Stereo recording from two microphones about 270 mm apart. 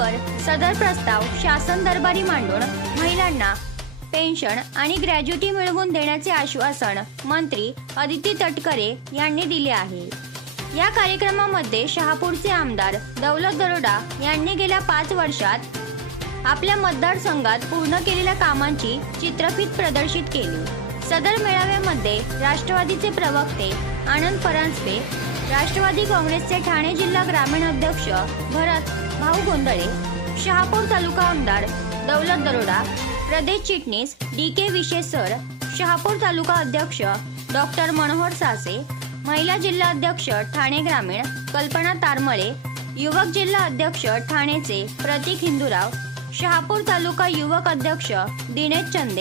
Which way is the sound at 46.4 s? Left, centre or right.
Right.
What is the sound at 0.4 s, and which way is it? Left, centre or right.
Speech, right.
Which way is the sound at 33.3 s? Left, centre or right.
Right.